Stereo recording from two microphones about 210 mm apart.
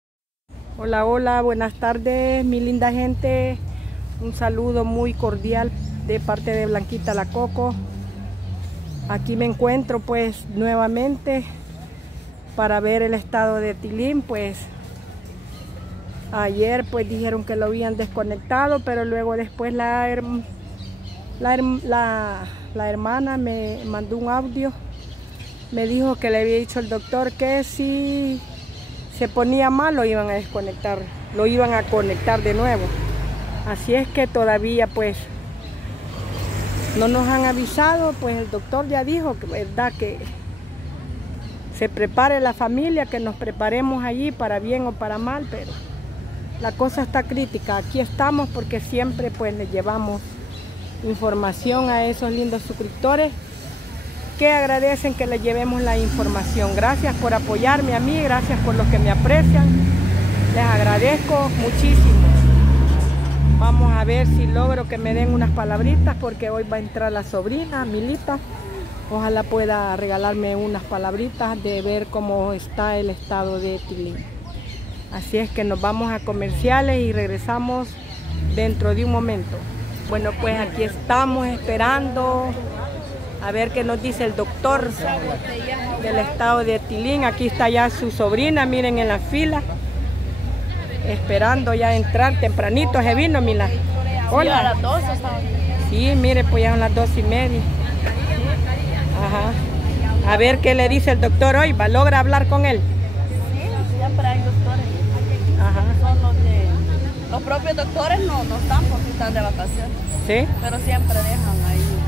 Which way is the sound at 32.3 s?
Centre (ahead or behind).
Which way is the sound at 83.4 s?
Centre (ahead or behind).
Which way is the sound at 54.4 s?
15° left (ahead or behind).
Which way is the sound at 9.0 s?
15° right (ahead or behind).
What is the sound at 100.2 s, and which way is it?
Speech, centre (ahead or behind).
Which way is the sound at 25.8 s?
15° right (ahead or behind).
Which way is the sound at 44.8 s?
10° left (ahead or behind).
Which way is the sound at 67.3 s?
15° left (ahead or behind).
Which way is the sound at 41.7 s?
10° left (ahead or behind).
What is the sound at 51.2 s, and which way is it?
Speech, 20° left (ahead or behind).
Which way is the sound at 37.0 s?
20° left (ahead or behind).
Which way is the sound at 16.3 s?
15° right (ahead or behind).